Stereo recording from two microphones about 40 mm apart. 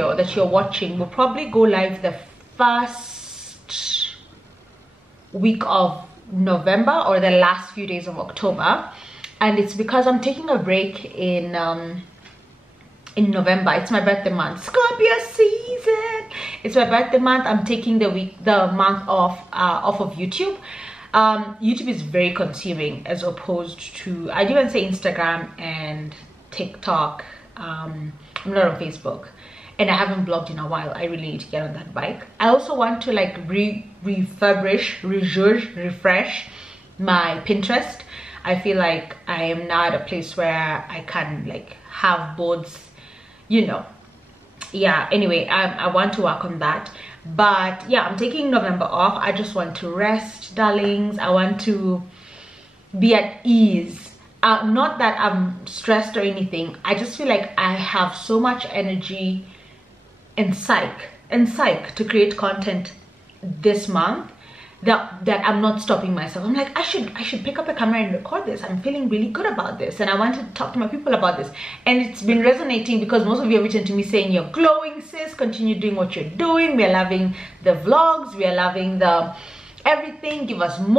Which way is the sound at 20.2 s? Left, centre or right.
Centre.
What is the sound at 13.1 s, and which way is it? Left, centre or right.
A woman's voice, centre.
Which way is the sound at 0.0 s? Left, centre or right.
Centre.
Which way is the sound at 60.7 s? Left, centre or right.
Centre.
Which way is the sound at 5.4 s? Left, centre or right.
Centre.